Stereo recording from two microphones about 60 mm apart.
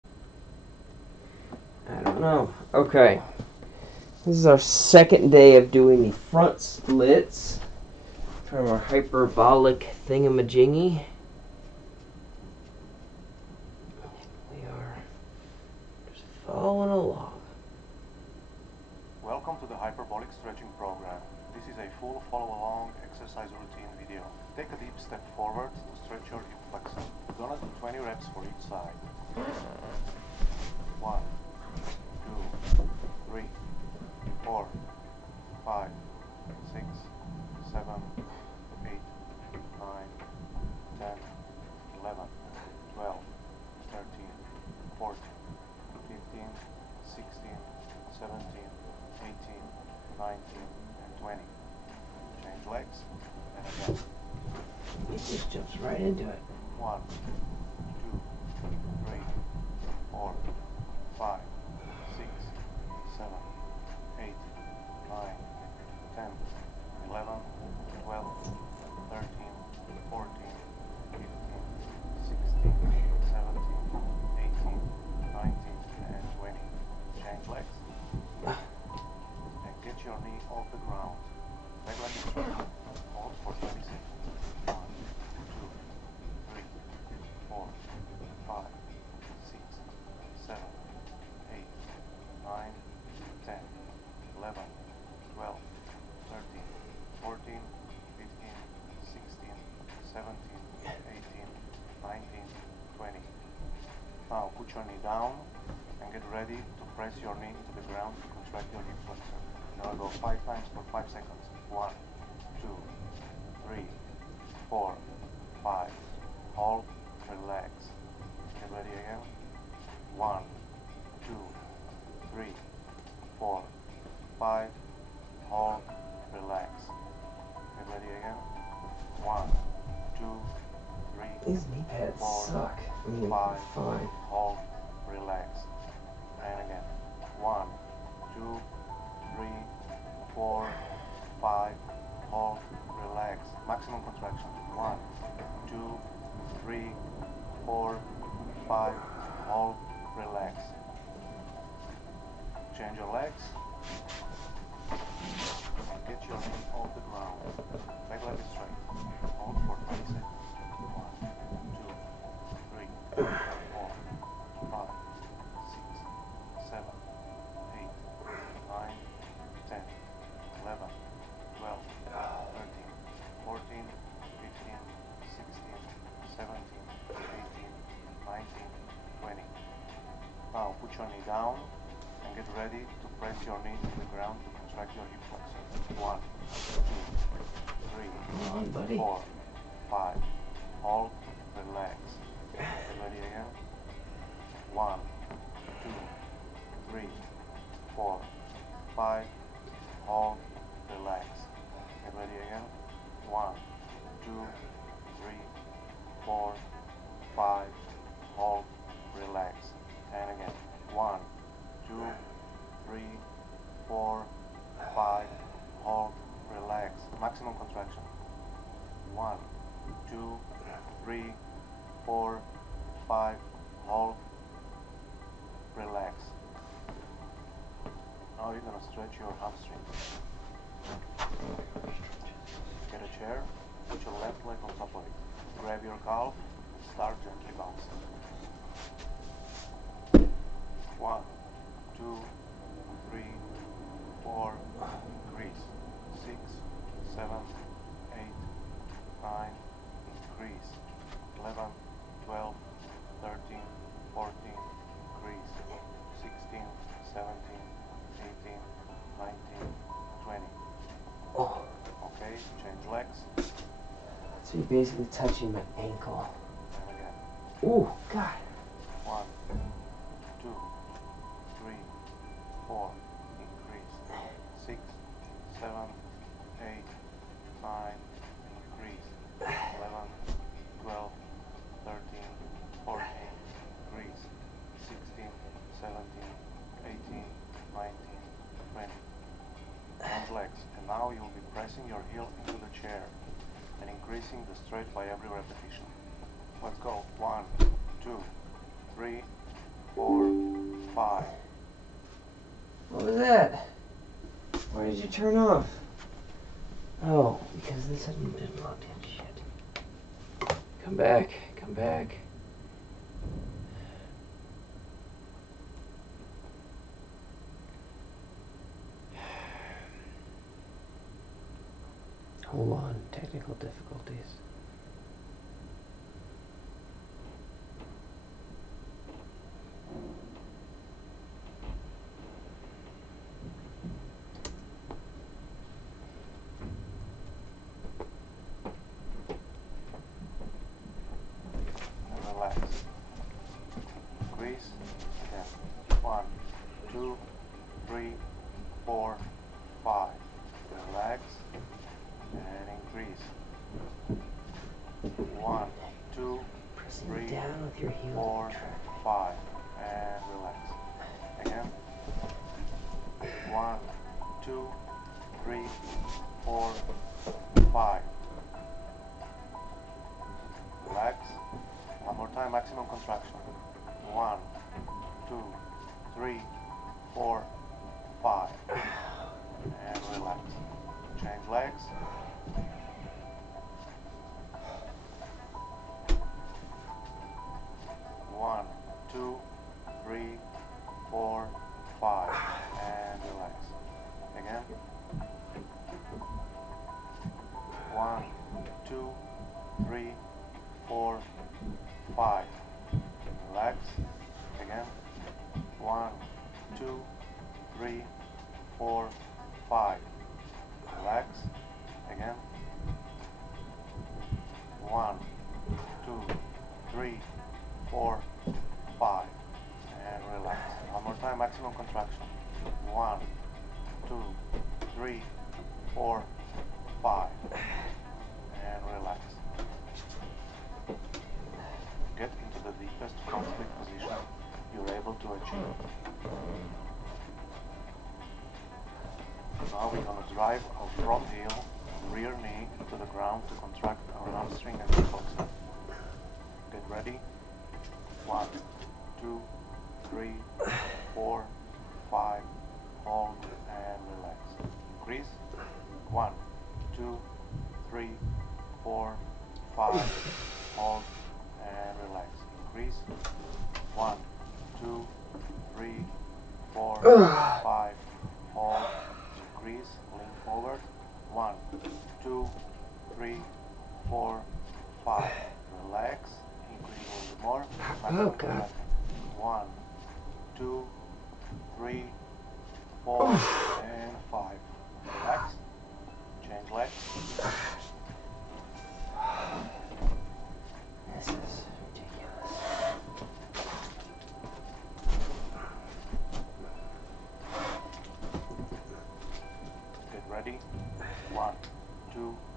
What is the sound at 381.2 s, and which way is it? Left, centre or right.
Music, left.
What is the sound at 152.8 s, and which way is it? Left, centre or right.
Speech, left.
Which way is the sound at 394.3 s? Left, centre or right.
Left.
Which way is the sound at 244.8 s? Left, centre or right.
Right.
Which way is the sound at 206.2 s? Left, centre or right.
Left.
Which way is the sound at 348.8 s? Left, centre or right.
Left.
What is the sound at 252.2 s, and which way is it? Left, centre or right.
Vehicle, centre.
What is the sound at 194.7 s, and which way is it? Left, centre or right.
Music, centre.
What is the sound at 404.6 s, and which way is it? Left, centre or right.
Train, left.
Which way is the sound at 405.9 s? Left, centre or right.
Left.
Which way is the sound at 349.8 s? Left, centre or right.
Left.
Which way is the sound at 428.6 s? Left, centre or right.
Left.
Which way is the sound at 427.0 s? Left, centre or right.
Left.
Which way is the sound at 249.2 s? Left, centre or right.
Centre.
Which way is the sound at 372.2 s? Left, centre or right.
Left.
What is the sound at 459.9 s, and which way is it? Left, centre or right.
Speech, right.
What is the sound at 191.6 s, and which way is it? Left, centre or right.
Music, centre.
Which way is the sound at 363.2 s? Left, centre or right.
Centre.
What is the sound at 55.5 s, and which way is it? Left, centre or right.
Speech, right.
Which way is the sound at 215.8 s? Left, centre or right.
Centre.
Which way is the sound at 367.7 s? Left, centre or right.
Left.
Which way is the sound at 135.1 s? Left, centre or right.
Left.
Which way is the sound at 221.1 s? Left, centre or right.
Centre.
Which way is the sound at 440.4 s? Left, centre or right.
Left.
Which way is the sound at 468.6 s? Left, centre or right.
Right.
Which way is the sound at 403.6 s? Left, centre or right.
Left.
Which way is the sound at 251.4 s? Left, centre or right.
Left.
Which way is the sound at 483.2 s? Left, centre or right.
Right.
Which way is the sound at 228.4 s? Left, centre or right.
Left.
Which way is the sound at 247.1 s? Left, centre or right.
Centre.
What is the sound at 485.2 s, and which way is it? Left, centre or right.
Music, left.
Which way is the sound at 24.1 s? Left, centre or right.
Left.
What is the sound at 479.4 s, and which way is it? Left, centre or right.
Speech, left.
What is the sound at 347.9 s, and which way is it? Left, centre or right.
Vehicle, left.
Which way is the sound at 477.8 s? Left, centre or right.
Centre.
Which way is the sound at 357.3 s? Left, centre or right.
Right.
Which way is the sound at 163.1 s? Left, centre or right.
Right.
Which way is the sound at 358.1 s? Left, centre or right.
Left.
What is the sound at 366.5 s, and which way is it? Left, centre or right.
Music, left.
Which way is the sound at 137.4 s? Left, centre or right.
Left.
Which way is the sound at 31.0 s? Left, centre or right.
Centre.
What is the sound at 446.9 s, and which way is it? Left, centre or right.
Speech, centre.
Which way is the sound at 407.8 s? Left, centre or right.
Left.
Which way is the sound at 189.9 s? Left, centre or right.
Left.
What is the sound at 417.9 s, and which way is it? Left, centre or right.
Music, left.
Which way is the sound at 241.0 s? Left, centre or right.
Centre.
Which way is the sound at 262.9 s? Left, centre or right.
Centre.